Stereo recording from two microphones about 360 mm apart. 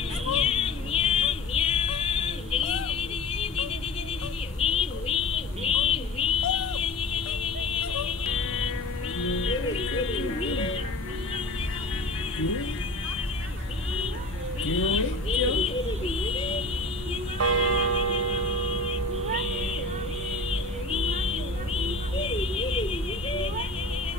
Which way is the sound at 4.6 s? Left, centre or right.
Centre.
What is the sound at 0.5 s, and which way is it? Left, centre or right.
Vehicle, centre.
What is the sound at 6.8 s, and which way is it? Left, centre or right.
Vehicle, centre.